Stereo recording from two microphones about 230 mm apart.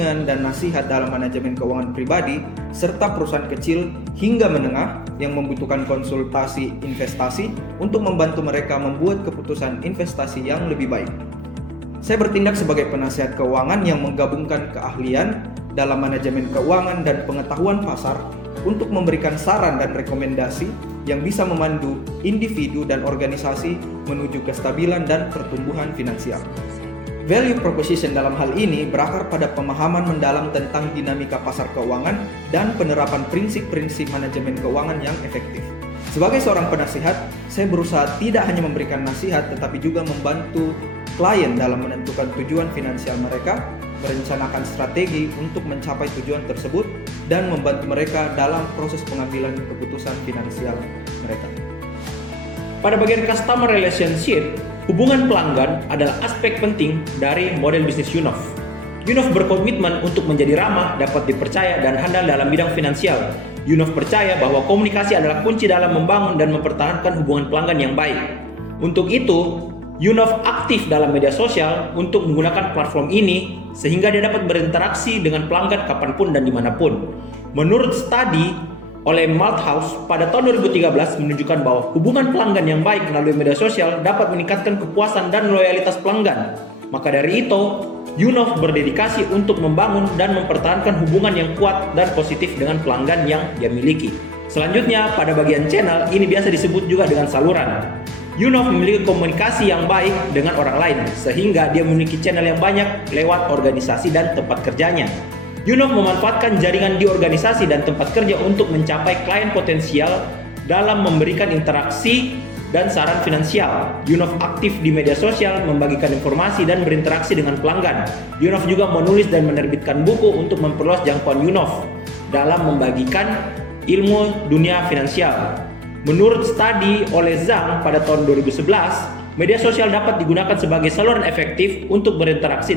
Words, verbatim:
dan nasihat dalam manajemen keuangan pribadi, serta perusahaan kecil hingga menengah yang membutuhkan konsultasi investasi untuk membantu mereka membuat keputusan investasi yang lebih baik. Saya bertindak sebagai penasihat keuangan yang menggabungkan keahlian dalam manajemen keuangan dan pengetahuan pasar untuk memberikan saran dan rekomendasi yang bisa memandu individu dan organisasi menuju kestabilan dan pertumbuhan finansial. Value proposition dalam hal ini berakar pada pemahaman mendalam tentang dinamika pasar keuangan dan penerapan prinsip-prinsip manajemen keuangan yang efektif. Sebagai seorang penasihat, saya berusaha tidak hanya memberikan nasihat tetapi juga membantu klien dalam menentukan tujuan finansial mereka, merencanakan strategi untuk mencapai tujuan tersebut, dan membantu mereka dalam proses pengambilan keputusan finansial mereka. Pada bagian customer relationship, hubungan pelanggan adalah aspek penting dari model bisnis Yunov. Yunov berkomitmen untuk menjadi ramah, dapat dipercaya, dan handal dalam bidang finansial. Yunov percaya bahwa komunikasi adalah kunci dalam membangun dan mempertahankan hubungan pelanggan yang baik. Untuk itu, Yunov aktif dalam media sosial untuk menggunakan platform ini sehingga dia dapat berinteraksi dengan pelanggan kapanpun dan dimanapun. Menurut studi oleh Malthouse pada tahun dua ribu tiga belas menunjukkan bahwa hubungan pelanggan yang baik melalui media sosial dapat meningkatkan kepuasan dan loyalitas pelanggan. Maka dari itu, Yunov berdedikasi untuk membangun dan mempertahankan hubungan yang kuat dan positif dengan pelanggan yang dia miliki. Selanjutnya, pada bagian channel, ini biasa disebut juga dengan saluran. Yunov memiliki komunikasi yang baik dengan orang lain, sehingga dia memiliki channel yang banyak lewat organisasi dan tempat kerjanya. Yunov memanfaatkan jaringan di organisasi dan tempat kerja untuk mencapai klien potensial dalam memberikan interaksi dan saran finansial. Yunov aktif di media sosial, membagikan informasi dan berinteraksi dengan pelanggan. Yunov juga menulis dan menerbitkan buku untuk memperluas jangkauan Yunov dalam membagikan ilmu dunia finansial. Menurut studi oleh Zhang pada tahun dua ribu sebelas, media sosial dapat digunakan sebagai saluran efektif untuk berinteraksi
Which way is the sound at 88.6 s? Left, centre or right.
Left.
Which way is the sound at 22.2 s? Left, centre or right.
Left.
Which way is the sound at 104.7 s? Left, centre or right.
Left.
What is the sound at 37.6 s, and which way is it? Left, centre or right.
A man's voice, left.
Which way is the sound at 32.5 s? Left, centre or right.
Left.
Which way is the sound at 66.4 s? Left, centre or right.
Left.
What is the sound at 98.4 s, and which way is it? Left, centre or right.
A man's voice, left.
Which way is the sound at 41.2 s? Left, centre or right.
Left.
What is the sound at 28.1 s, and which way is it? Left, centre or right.
A man's voice, left.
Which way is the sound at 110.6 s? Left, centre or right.
Left.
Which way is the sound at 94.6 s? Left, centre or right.
Left.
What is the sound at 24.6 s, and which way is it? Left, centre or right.
A man's voice, left.